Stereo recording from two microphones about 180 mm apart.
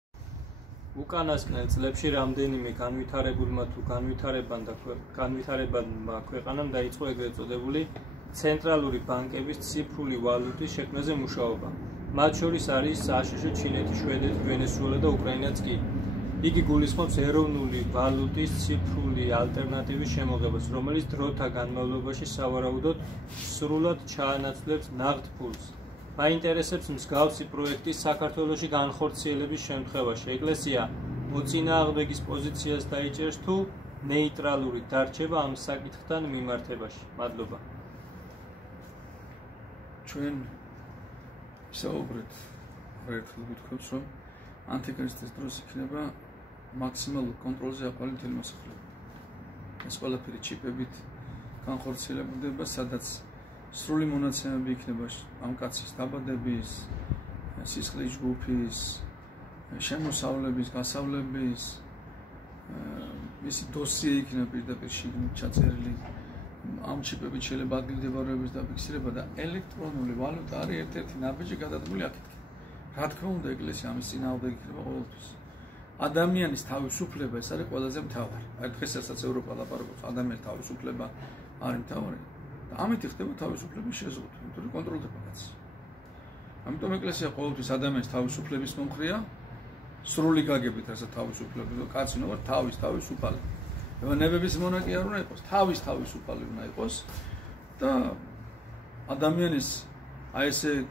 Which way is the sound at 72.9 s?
10° left (ahead or behind).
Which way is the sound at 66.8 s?
10° left (ahead or behind).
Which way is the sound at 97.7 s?
10° left (ahead or behind).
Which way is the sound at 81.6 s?
10° left (ahead or behind).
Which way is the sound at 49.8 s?
10° left (ahead or behind).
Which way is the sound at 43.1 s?
10° left (ahead or behind).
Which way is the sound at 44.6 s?
10° left (ahead or behind).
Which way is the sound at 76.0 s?
10° left (ahead or behind).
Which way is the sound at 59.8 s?
10° left (ahead or behind).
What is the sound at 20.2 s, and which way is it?
Speech, 20° right (ahead or behind).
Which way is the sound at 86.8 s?
10° left (ahead or behind).